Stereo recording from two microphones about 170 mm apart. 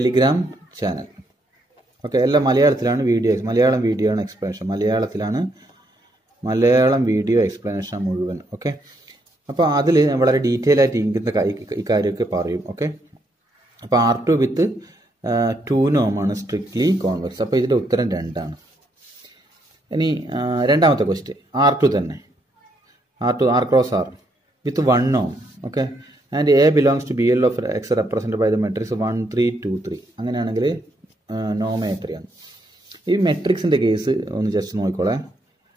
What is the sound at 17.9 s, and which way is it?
Speech, 20° right (ahead or behind).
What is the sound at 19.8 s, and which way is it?
Speech, 25° right (ahead or behind).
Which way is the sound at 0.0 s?
25° right (ahead or behind).